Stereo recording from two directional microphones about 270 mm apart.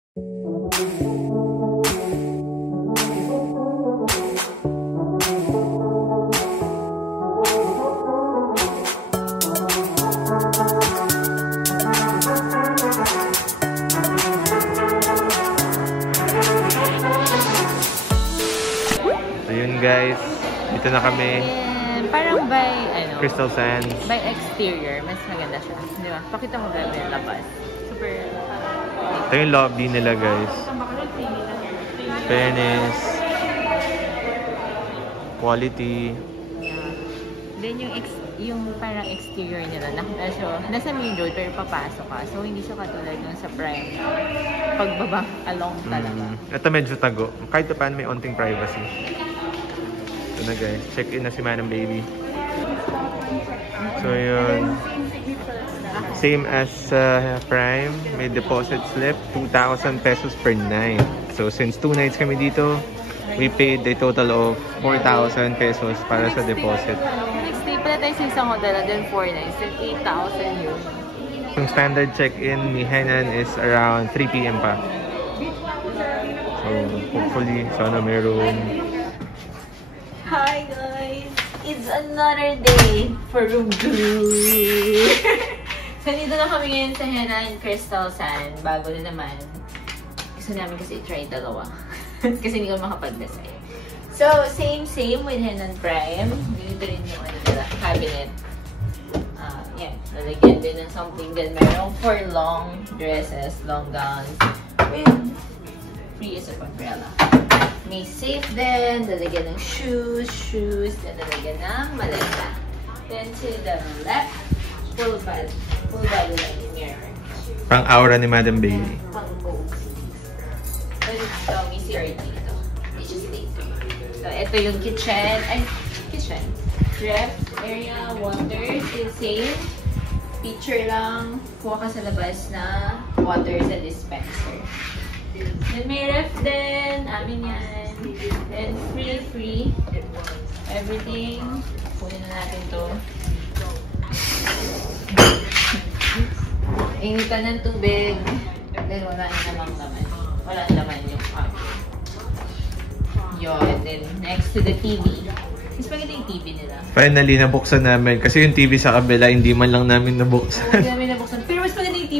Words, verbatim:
Guys, dito na kami. And parang by, ano, Crystal Sands. By exterior, mas maganda siya. Di ba? Pakita mo gano'n yung labas. Super... Ito yung lobby nila, guys. Fairness. Quality. Yeah. Then yung ex yung parang exterior nila, so, nasa main road pero papasok ka. So, hindi siya katulad nun sa prime. Pagbaba, along talaga. Mm. Ito medyo tago. Kahit pa may onting privacy. Ito na guys, check-in na si Manang Baby. So yun, same as uh, Prime, may deposit slip, two thousand pesos per night. So since two nights kami dito, we paid a total of four thousand pesos para sa deposit. Nag-stay pala tayo sa isang hotel and then four nights, then eight thousand yun. Yung standard check-in ni Hainan is around three p m pa. So hopefully, sana meron. Hi guys! It's another day for room tour! So dito na kami ngayon sa Hainan Crystal Sand. Bago na naman. Gusto namin kasi i-try dalawa. Kasi hindi ko makapag-decide. So, same same with Hainan Prime. Dito rin yung ano nila, cabinet. Uh, yan. Nalagyan din ng something din. Mayroong for long dresses, long gowns. With free is of umbrella. May safe din, lalagyan ng shoes, shoes, then lalagyan ng maleta. Then to the left, full body, full body lighting mirror. Pang aura ni Madam Baby. Pang box. But it's uh, may C R T dito, which is later. So ito yung kitchen, ay, kitchen. Ref, area, water, still same. Picture lang, kuha ka sa labas na water sa dispenser. Then may ref din, amin yan. Then free, free. Everything. Kunin na natin to. Initan ng tubig. Then wala na namang laman. Wala naman yung cup. Yun. Then next to the T V. Mas maganda yung T V nila. Finally, nabuksan namin. Kasi yung T V sa kabila, hindi man lang namin nabuksan. Hindi namin nabuksan. Pero mas maganda yung T V.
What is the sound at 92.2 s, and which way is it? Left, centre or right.
Speech, centre.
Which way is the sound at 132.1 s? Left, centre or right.
Centre.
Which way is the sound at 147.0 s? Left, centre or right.
Centre.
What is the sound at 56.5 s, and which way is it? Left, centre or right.
Speech, centre.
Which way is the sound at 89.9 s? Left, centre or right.
Centre.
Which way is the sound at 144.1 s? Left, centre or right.
Centre.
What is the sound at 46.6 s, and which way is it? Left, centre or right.
A woman's voice, centre.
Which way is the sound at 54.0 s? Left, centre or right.
Centre.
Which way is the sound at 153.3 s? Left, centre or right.
Centre.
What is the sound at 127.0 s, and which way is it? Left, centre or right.
Speech, centre.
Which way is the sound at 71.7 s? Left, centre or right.
Centre.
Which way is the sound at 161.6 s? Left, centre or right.
Centre.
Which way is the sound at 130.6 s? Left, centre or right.
Centre.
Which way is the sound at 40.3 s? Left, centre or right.
Centre.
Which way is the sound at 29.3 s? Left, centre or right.
Centre.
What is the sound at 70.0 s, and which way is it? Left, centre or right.
Speech, centre.